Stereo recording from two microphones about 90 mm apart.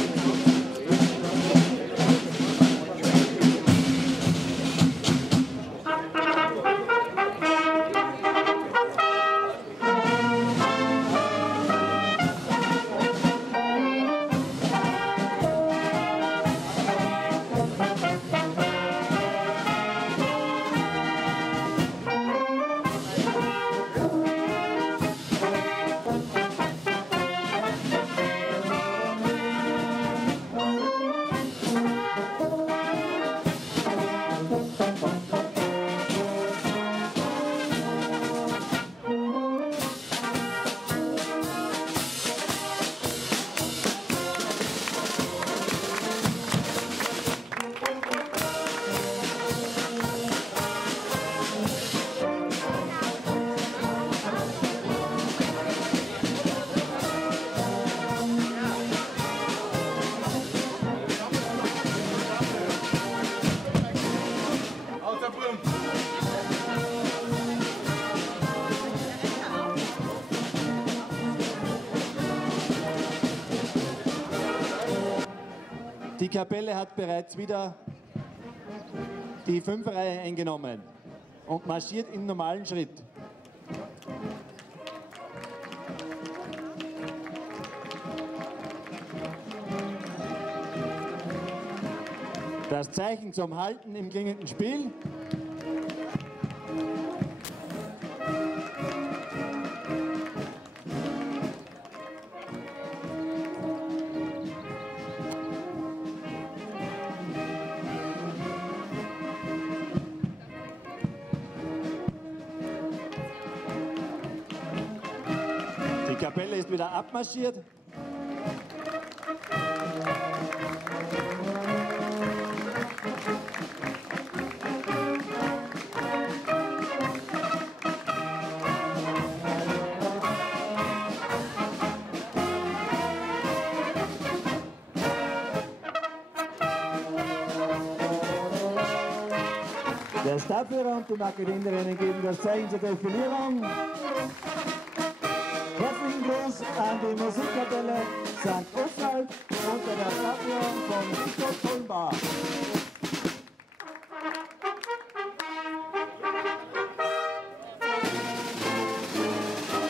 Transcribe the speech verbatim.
Die Kapelle hat bereits wieder die Fünferreihe eingenommen und marschiert im normalen Schritt. Das Zeichen zum Halten im klingenden Spiel. Die Kapelle ist wieder abmarschiert. Der Stabführer und die Marketingerinnen geben das Zeichen zur Defilierung. Herzlichen Gruß an die Musikkapelle Sankt Oswald unter der Stabführung von Victor Kulmbach.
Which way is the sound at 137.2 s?
5° right (ahead or behind).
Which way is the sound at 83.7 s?
5° right (ahead or behind).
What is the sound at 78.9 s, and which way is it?
Music, centre (ahead or behind).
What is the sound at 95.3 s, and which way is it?
Music, centre (ahead or behind).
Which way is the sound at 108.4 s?
Centre (ahead or behind).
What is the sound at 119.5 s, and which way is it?
Music, centre (ahead or behind).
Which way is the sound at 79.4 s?
15° right (ahead or behind).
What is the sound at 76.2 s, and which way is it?
A man's voice, 15° right (ahead or behind).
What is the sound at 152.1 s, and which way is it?
Drum, 5° right (ahead or behind).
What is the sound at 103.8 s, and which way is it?
Music, 5° right (ahead or behind).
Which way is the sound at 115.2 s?
5° right (ahead or behind).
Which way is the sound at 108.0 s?
15° right (ahead or behind).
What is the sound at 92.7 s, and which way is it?
A man's voice, 15° right (ahead or behind).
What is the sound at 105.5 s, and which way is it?
Brass instrument, 5° right (ahead or behind).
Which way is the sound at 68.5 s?
Centre (ahead or behind).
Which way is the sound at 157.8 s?
5° right (ahead or behind).